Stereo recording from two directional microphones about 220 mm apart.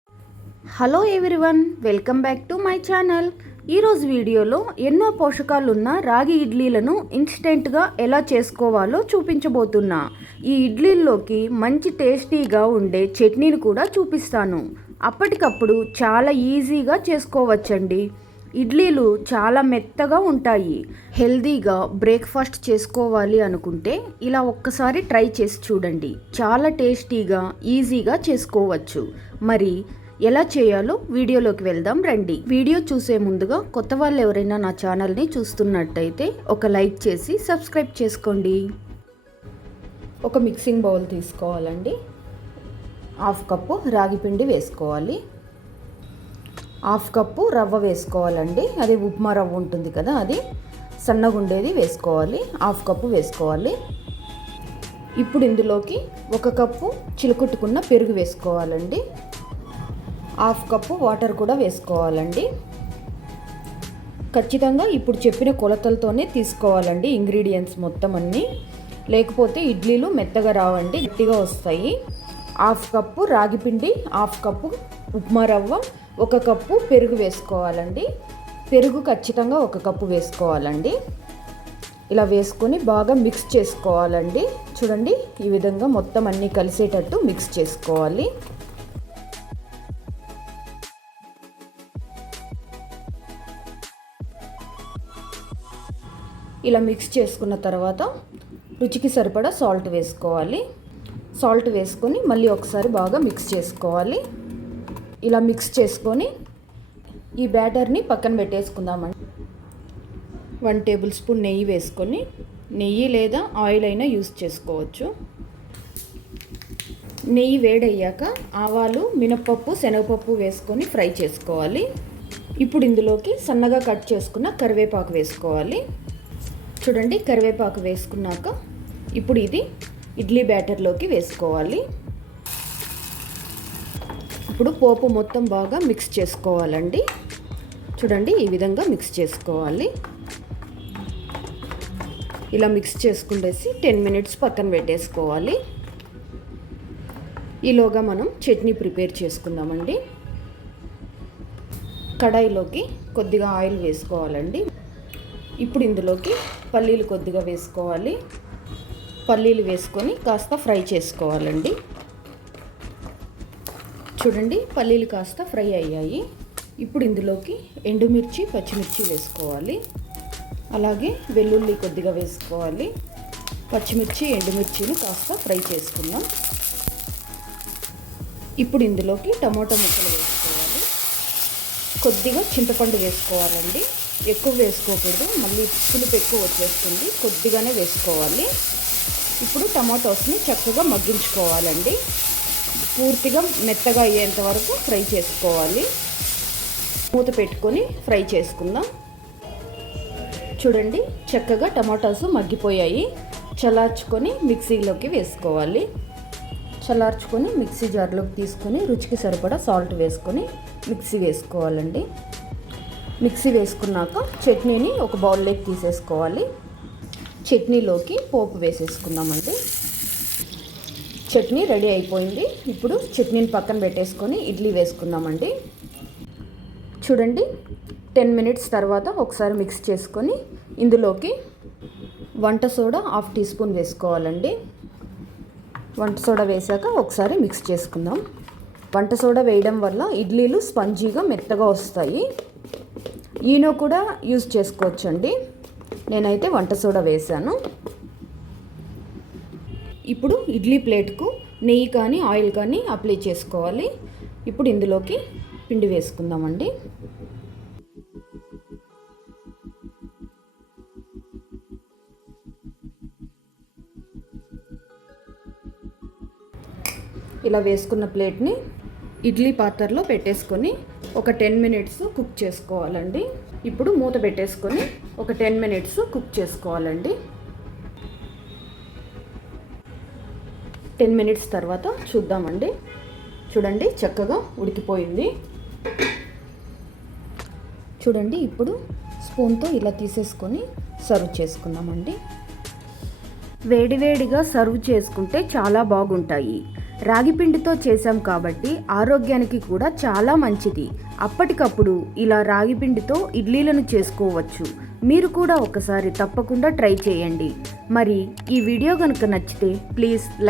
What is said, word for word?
Hello everyone, welcome back to my channel. ఈరోజు వీడియోలో ఎన్నో పోషకాలున్న రాగి ఇడ్లీలను ఇన్స్టెంట్గా ఎలా చేసుకోవాలో చూపించబోతున్నా. ఈ ఇడ్లీల్లోకి మంచి టేస్టీగా ఉండే చట్నీని కూడా చూపిస్తాను. అప్పటికప్పుడు చాలా ఈజీగా చేసుకోవచ్చండి. ఇడ్లీలు చాలా మెత్తగా ఉంటాయి. హెల్దీగా బ్రేక్ఫాస్ట్ చేసుకోవాలి అనుకుంటే ఇలా ఒక్కసారి ట్రై చేసి చూడండి. చాలా టేస్టీగా ఈజీగా చేసుకోవచ్చు. మరి ఎలా చేయాలో వీడియోలోకి వెళ్దాం రండి. వీడియో చూసే ముందుగా కొత్త వాళ్ళు ఎవరైనా నా ఛానల్ని చూస్తున్నట్టయితే ఒక లైక్ చేసి సబ్స్క్రైబ్ చేసుకోండి. ఒక మిక్సింగ్ బౌల్ తీసుకోవాలండి. హాఫ్ కప్పు రాగి పిండి వేసుకోవాలి. హాఫ్ కప్పు రవ్వ వేసుకోవాలండి. అది ఉప్మా రవ్వ ఉంటుంది కదా, అది సన్నగా ఉండేది వేసుకోవాలి. హాఫ్ కప్పు వేసుకోవాలి. ఇప్పుడు ఇందులోకి ఒక కప్పు చిలుకుట్టుకున్న పెరుగు వేసుకోవాలండి. హాఫ్ కప్పు వాటర్ కూడా వేసుకోవాలండి. ఖచ్చితంగా ఇప్పుడు చెప్పిన కొలతలతోనే తీసుకోవాలండి ఇంగ్రీడియంట్స్ మొత్తం అన్నీ. లేకపోతే ఇడ్లీలు మెత్తగా రావండి, గట్టిగా వస్తాయి. హాఫ్ కప్పు రాగి పిండి, హాఫ్ కప్పు ఉప్మా రవ్వ, ఒక కప్పు పెరుగు వేసుకోవాలండి. పెరుగు ఖచ్చితంగా ఒక కప్పు వేసుకోవాలండి. ఇలా వేసుకొని బాగా మిక్స్ చేసుకోవాలండి. చూడండి, ఈ విధంగా మొత్తం అన్నీ కలిసేటట్టు మిక్స్ చేసుకోవాలి. ఇలా మిక్స్ చేసుకున్న తర్వాత రుచికి సరిపడా సాల్ట్ వేసుకోవాలి. సాల్ట్ వేసుకొని మళ్ళీ ఒకసారి బాగా మిక్స్ చేసుకోవాలి. ఇలా మిక్స్ చేసుకొని ఈ బ్యాటర్ని పక్కన పెట్టేసుకుందామండి. వన్ టేబుల్ స్పూన్ నెయ్యి వేసుకొని, నెయ్యి లేదా ఆయిల్ అయినా యూస్ చేసుకోవచ్చు. నెయ్యి వేడయ్యాక ఆవాలు, మినపప్పు, శనగపప్పు వేసుకొని ఫ్రై చేసుకోవాలి. ఇప్పుడు ఇందులోకి సన్నగా కట్ చేసుకున్న కరివేపాకు వేసుకోవాలి. చూడండి, కరివేపాకు వేసుకున్నాక ఇప్పుడు ఇది ఇడ్లీ బ్యాటర్లోకి వేసుకోవాలి. ఇప్పుడు పోపు మొత్తం బాగా మిక్స్ చేసుకోవాలండి. చూడండి, ఈ విధంగా మిక్స్ చేసుకోవాలి. ఇలా మిక్స్ చేసుకునేసి టెన్ మినిట్స్ పక్కన పెట్టేసుకోవాలి. ఈలోగా మనం చట్నీ ప్రిపేర్ చేసుకుందామండి. కడాయిలోకి కొద్దిగా ఆయిల్ వేసుకోవాలండి. ఇప్పుడు ఇందులోకి పల్లీలు కొద్దిగా వేసుకోవాలి. పల్లీలు వేసుకొని కాస్త ఫ్రై చేసుకోవాలండి. చూడండి పల్లీలు కాస్త ఫ్రై అయ్యాయి. ఇప్పుడు ఇందులోకి ఎండుమిర్చి, పచ్చిమిర్చి వేసుకోవాలి. అలాగే వెల్లుల్లి కొద్దిగా వేసుకోవాలి. పచ్చిమిర్చి, ఎండుమిర్చిని కాస్త ఫ్రై చేసుకుందాం. ఇప్పుడు ఇందులోకి టమాటో ముక్కలు వేసుకోవాలి. కొద్దిగా చింతపండు వేసుకోవాలండి, ఎక్కువ వేసుకోకూడదు, మళ్ళీ పులుపు ఎక్కువ వచ్చేస్తుంది, కొద్దిగానే వేసుకోవాలి. ఇప్పుడు టమాటోస్ని చక్కగా మగ్గించుకోవాలండి. పూర్తిగా మెత్తగా అయ్యేంత వరకు ఫ్రై చేసుకోవాలి. మూత పెట్టుకొని ఫ్రై చేసుకుందాం. చూడండి చక్కగా టమాటాస్ మగ్గిపోయాయి. చల్లార్చుకొని మిక్సీలోకి వేసుకోవాలి. చల్లార్చుకొని మిక్సీ జార్లోకి తీసుకొని రుచికి సరిపడా సాల్ట్ వేసుకొని మిక్సీ వేసుకోవాలండి. మిక్సీ వేసుకున్నాక చట్నీని ఒక బౌల్లోకి తీసేసుకోవాలి. చట్నీలోకి పోపు వేసేసుకుందామండి. చట్నీ రెడీ అయిపోయింది. ఇప్పుడు చట్నీని పక్కన పెట్టేసుకొని ఇడ్లీ వేసుకుందామండి. చూడండి టెన్ మినిట్స్ తర్వాత ఒకసారి మిక్స్ చేసుకొని ఇందులోకి వంట సోడా హాఫ్ టీ స్పూన్ వేసుకోవాలండి. వంట సోడా వేసాక ఒకసారి మిక్స్ చేసుకుందాం. వంట సోడా వేయడం వల్ల ఇడ్లీలు స్పంజీగా మెత్తగా వస్తాయి. ఈనో కూడా యూజ్ చేసుకోవచ్చండి. నేనైతే వంట సోడా వేసాను. ఇప్పుడు ఇడ్లీ ప్లేట్కు నెయ్యి కానీ ఆయిల్ కానీ అప్లై చేసుకోవాలి. ఇప్పుడు ఇందులోకి పిండి వేసుకుందామండి. ఇలా వేసుకున్న ప్లేట్ని ఇడ్లీ పాత్రలో పెట్టేసుకొని ఒక టెన్ మినిట్స్ కుక్ చేసుకోవాలండి. ఇప్పుడు మూత పెట్టేసుకొని ఒక టెన్ మినిట్స్ కుక్ చేసుకోవాలండి. టెన్ మినిట్స్ తర్వాత చూద్దామండి. చూడండి చక్కగా ఉడికిపోయింది. చూడండి ఇప్పుడు స్పూన్తో ఇలా తీసేసుకొని సర్వ్ చేసుకుందామండి. వేడివేడిగా సర్వ్ చేసుకుంటే చాలా బాగుంటాయి. రాగి పిండితో చేసాం కాబట్టి ఆరోగ్యానికి కూడా చాలా మంచిది. అప్పటికప్పుడు ఇలా రాగి పిండితో ఇడ్లీలను చేసుకోవచ్చు. మీరు కూడా ఒకసారి తప్పకుండా ట్రై చేయండి. మరి ఈ వీడియో కనుక నచ్చితే ప్లీజ్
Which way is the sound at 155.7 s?
35° right (ahead or behind).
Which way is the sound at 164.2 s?
35° right (ahead or behind).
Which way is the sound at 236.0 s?
15° right (ahead or behind).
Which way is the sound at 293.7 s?
10° right (ahead or behind).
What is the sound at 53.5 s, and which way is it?
A woman's voice, 15° right (ahead or behind).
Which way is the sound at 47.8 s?
15° right (ahead or behind).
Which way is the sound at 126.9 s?
35° right (ahead or behind).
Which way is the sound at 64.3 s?
25° right (ahead or behind).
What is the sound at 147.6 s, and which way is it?
A woman's voice, 35° right (ahead or behind).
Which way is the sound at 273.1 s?
10° right (ahead or behind).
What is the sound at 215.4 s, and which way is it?
Speech, 15° right (ahead or behind).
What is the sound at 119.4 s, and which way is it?
A woman's voice, 35° right (ahead or behind).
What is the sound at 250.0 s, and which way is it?
A woman's voice, 30° right (ahead or behind).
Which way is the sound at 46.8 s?
15° right (ahead or behind).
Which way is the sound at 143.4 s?
35° right (ahead or behind).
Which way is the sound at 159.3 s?
30° right (ahead or behind).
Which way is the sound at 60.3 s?
25° right (ahead or behind).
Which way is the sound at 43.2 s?
15° right (ahead or behind).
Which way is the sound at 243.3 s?
10° right (ahead or behind).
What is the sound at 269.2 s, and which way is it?
A woman's voice, 45° right (ahead or behind).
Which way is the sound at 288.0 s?
20° right (ahead or behind).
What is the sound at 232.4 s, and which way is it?
A woman's voice, 20° right (ahead or behind).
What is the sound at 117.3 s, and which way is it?
A woman's voice, 30° right (ahead or behind).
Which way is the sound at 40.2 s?
20° right (ahead or behind).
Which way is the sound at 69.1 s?
20° right (ahead or behind).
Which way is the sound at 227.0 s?
10° right (ahead or behind).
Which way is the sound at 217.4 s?
20° right (ahead or behind).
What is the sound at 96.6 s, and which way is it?
A woman's voice, 25° right (ahead or behind).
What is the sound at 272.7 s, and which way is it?
Speech, 25° right (ahead or behind).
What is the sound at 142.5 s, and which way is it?
Speech, 35° right (ahead or behind).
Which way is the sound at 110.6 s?
35° right (ahead or behind).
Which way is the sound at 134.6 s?
35° right (ahead or behind).